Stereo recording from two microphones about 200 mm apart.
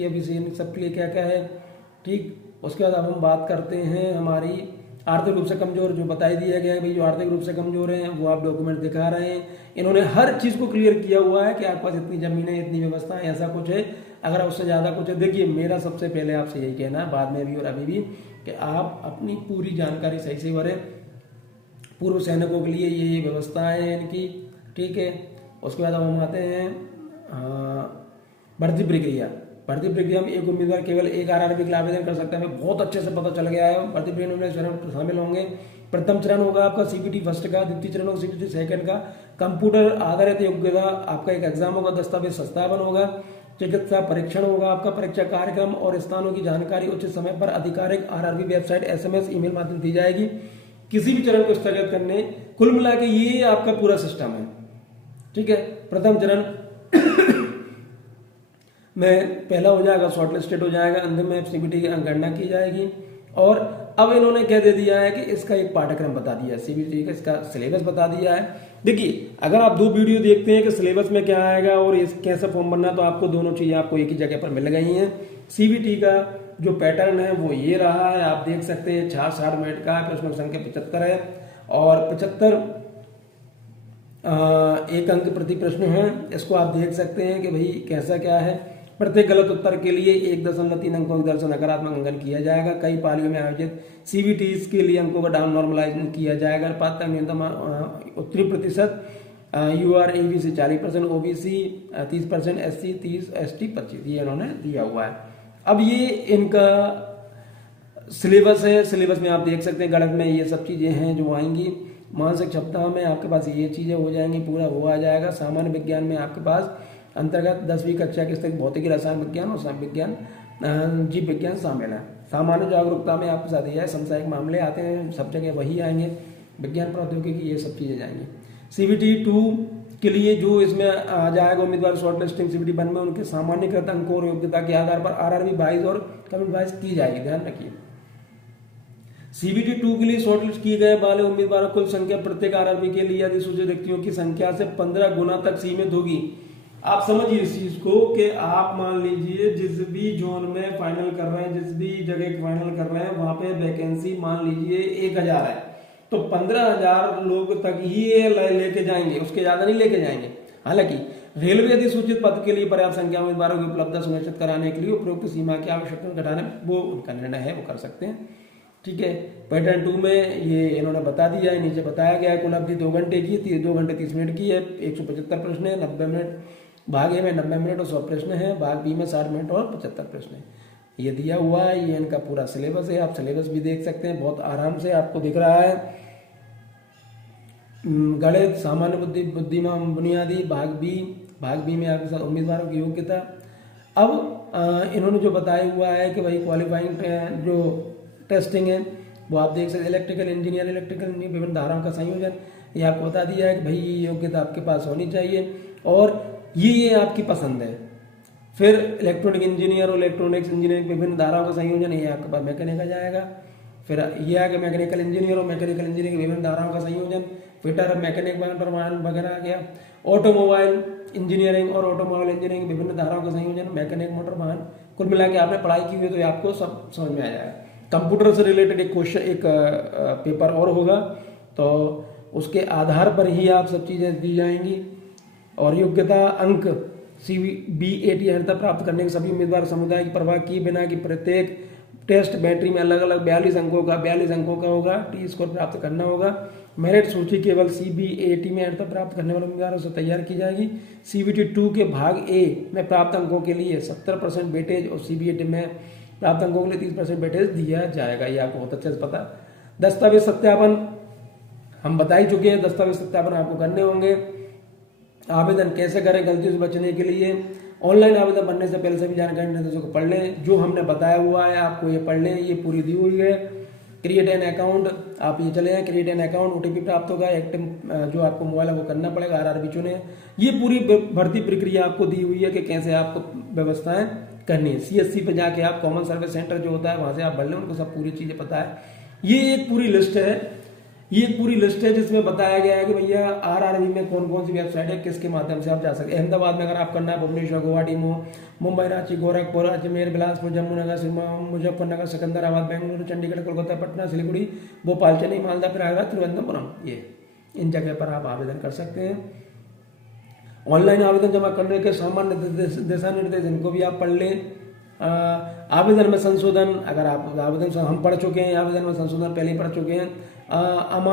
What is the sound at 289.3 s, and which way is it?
A man's voice, 55° left (ahead or behind).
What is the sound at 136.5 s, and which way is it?
Speech, 55° left (ahead or behind).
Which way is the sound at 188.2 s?
55° left (ahead or behind).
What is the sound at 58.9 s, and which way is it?
A man's voice, 55° left (ahead or behind).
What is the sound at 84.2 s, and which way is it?
Speech, 55° left (ahead or behind).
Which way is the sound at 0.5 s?
55° left (ahead or behind).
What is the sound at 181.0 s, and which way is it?
A man's voice, 55° left (ahead or behind).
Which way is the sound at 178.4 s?
55° left (ahead or behind).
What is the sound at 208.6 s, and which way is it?
A man's voice, 55° left (ahead or behind).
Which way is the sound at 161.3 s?
60° left (ahead or behind).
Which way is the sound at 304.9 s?
55° left (ahead or behind).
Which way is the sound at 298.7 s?
55° left (ahead or behind).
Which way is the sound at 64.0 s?
55° left (ahead or behind).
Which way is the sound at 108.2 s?
55° left (ahead or behind).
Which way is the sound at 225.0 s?
55° left (ahead or behind).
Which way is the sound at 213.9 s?
55° left (ahead or behind).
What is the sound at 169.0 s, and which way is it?
A man's voice, 60° left (ahead or behind).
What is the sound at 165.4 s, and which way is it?
A man's voice, 55° left (ahead or behind).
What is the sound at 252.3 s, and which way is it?
Speech, 50° left (ahead or behind).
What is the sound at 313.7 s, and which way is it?
A man's voice, 55° left (ahead or behind).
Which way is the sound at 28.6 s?
55° left (ahead or behind).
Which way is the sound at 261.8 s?
50° left (ahead or behind).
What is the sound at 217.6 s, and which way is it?
A man's voice, 55° left (ahead or behind).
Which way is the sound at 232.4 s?
55° left (ahead or behind).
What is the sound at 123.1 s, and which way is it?
A man's voice, 55° left (ahead or behind).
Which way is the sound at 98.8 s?
55° left (ahead or behind).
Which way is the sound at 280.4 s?
55° left (ahead or behind).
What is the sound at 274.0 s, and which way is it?
Speech, 50° left (ahead or behind).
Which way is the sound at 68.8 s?
40° left (ahead or behind).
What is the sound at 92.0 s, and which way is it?
A man's voice, 55° left (ahead or behind).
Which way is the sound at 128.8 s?
55° left (ahead or behind).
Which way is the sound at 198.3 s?
55° left (ahead or behind).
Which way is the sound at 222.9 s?
55° left (ahead or behind).